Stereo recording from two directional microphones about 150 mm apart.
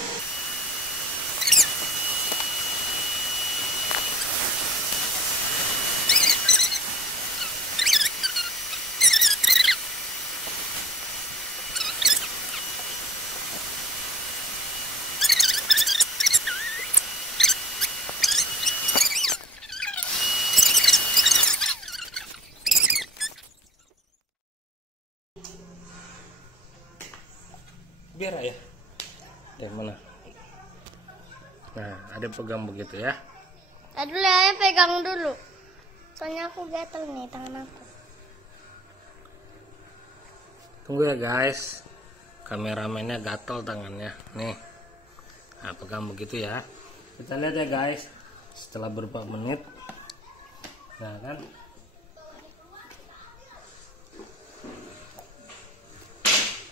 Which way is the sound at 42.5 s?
Centre (ahead or behind).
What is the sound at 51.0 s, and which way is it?
Speech, 30° left (ahead or behind).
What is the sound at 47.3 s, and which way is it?
Speech, 30° left (ahead or behind).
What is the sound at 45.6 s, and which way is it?
A man's voice, centre (ahead or behind).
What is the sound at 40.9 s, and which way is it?
Speech, 20° right (ahead or behind).